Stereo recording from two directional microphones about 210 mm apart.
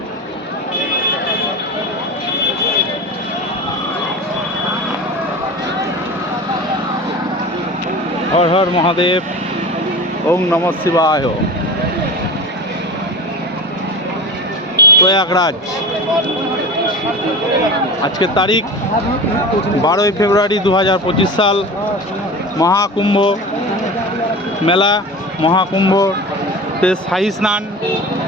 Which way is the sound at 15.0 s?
20° left (ahead or behind).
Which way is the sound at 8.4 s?
25° left (ahead or behind).